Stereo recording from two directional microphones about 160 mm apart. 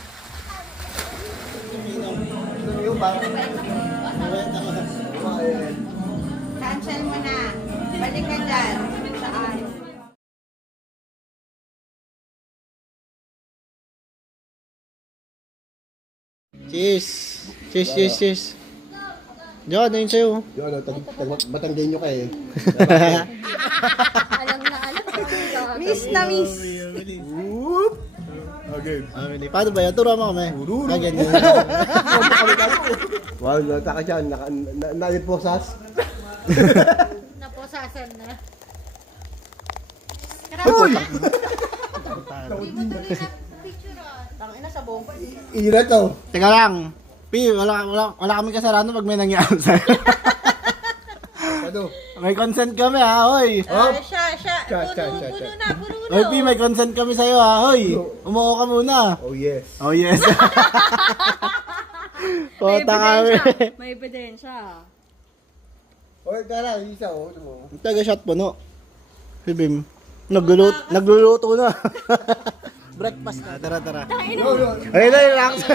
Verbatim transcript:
Cancel mo na. Balik ka dyan. Saan? Cheers! Cheers, cheers, cheers! Diyan, ayun sa'yo. Diyan, matanggayin nyo kayo. Alam na, alam na. Miss na miss. Whoop! Okay. Paano ba yan? Turo mo kami. Kagyan nyo. Wow, nataka dyan. Naliposas. Naposasan na. Uy! Tangina sa bomba. Ina to. Teka lang. Pi, wala, wala, wala kami kasalanan pag may nangyari sa'yo. Ano? May consent kami ha, hoy. Oh, siya, siya. Puno, puno na, puno na. Hoy, Pi, may consent kami sa'yo ha, hoy. Umuo ka muna. Oh, yes. Oh, yes. Pota kami. May ebidensya. Hoy, tara, isa oh. Taga-shot puno. Si Bim. Nagluluto, nagluluto na. Breakfast na. Tara, tara. Ay, relax.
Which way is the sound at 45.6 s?
25° left (ahead or behind).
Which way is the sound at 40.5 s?
10° left (ahead or behind).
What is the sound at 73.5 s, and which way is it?
A man's voice, 5° right (ahead or behind).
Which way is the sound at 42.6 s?
20° left (ahead or behind).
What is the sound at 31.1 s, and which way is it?
Speech, 15° right (ahead or behind).